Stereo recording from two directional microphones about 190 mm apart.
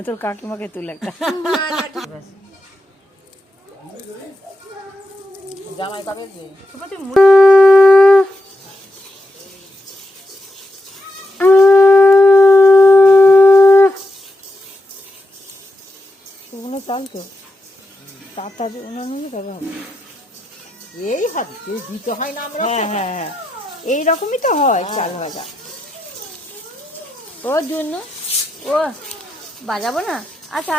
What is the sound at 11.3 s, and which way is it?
Shofar, 5° left (ahead or behind).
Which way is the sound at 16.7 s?
30° left (ahead or behind).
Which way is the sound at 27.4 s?
10° left (ahead or behind).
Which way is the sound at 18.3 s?
35° left (ahead or behind).